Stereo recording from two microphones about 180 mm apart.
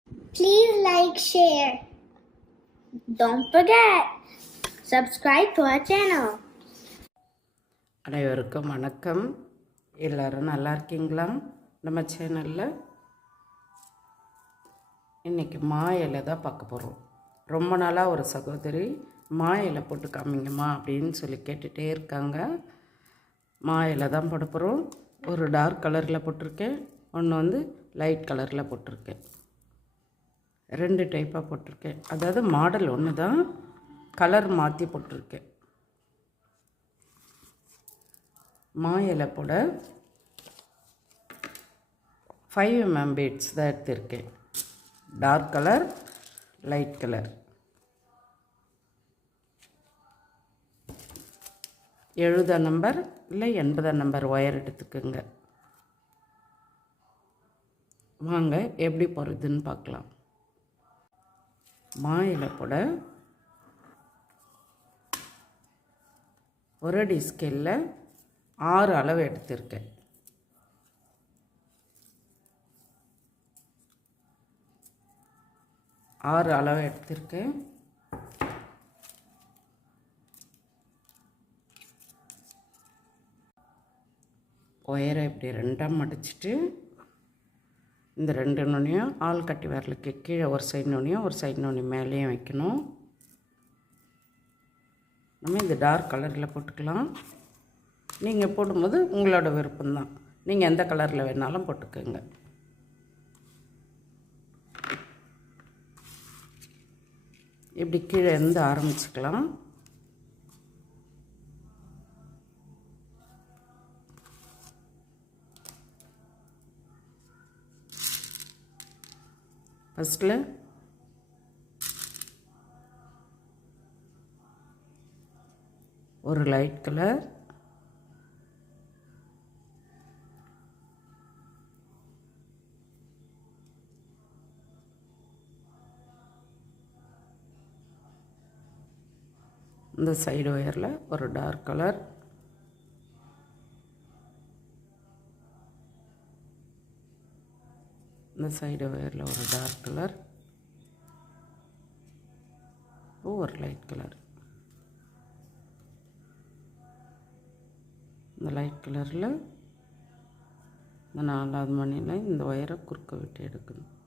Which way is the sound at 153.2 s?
10° left (ahead or behind).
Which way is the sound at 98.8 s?
Centre (ahead or behind).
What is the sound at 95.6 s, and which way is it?
Speech, 10° left (ahead or behind).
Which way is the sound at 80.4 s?
10° left (ahead or behind).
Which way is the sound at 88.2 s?
Centre (ahead or behind).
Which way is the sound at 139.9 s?
10° left (ahead or behind).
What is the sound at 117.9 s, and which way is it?
Crushing, 15° right (ahead or behind).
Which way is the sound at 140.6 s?
10° left (ahead or behind).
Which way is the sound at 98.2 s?
10° left (ahead or behind).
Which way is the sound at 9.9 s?
15° left (ahead or behind).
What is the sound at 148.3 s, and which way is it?
Speech, 10° left (ahead or behind).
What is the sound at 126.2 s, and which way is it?
Speech, 15° left (ahead or behind).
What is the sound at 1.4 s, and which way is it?
Speech, 5° left (ahead or behind).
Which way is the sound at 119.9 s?
10° left (ahead or behind).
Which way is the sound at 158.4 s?
5° left (ahead or behind).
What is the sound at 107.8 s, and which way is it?
Speech, 15° left (ahead or behind).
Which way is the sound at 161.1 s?
5° left (ahead or behind).